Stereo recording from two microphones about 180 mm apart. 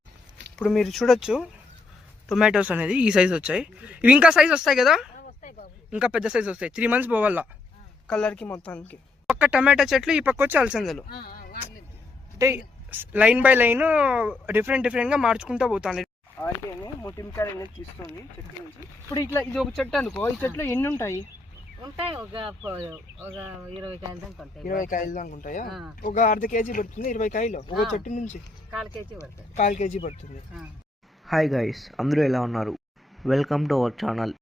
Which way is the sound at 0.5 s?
Centre (ahead or behind).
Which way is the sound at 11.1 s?
55° left (ahead or behind).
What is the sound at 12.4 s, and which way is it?
A woman's voice, 10° right (ahead or behind).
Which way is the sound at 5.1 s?
45° left (ahead or behind).